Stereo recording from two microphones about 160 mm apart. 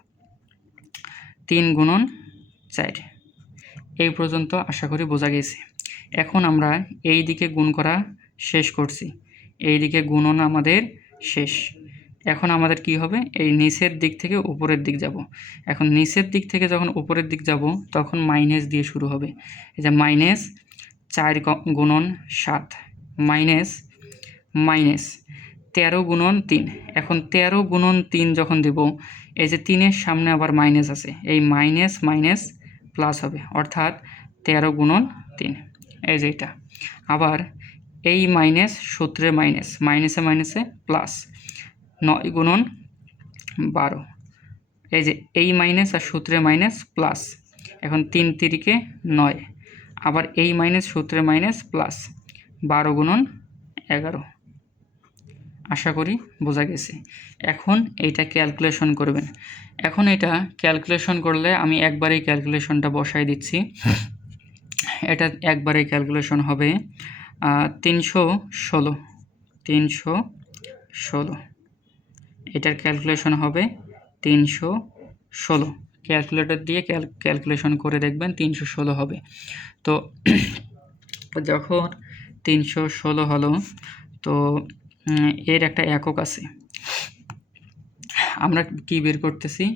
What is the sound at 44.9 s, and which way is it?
Speech, 20° left (ahead or behind).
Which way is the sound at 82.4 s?
10° left (ahead or behind).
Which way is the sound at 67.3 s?
15° left (ahead or behind).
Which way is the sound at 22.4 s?
20° left (ahead or behind).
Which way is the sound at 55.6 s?
15° left (ahead or behind).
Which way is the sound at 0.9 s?
20° left (ahead or behind).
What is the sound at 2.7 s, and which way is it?
Speech, 20° left (ahead or behind).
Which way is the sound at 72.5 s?
20° left (ahead or behind).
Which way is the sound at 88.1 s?
15° left (ahead or behind).